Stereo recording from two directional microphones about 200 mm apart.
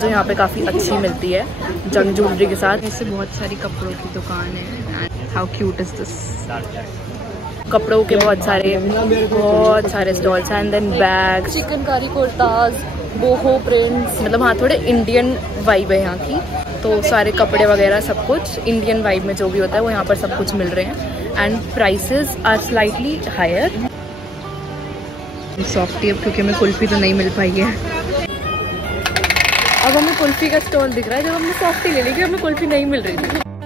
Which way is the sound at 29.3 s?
5° left (ahead or behind).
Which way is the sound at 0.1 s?
Centre (ahead or behind).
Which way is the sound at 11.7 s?
25° right (ahead or behind).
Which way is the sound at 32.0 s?
5° right (ahead or behind).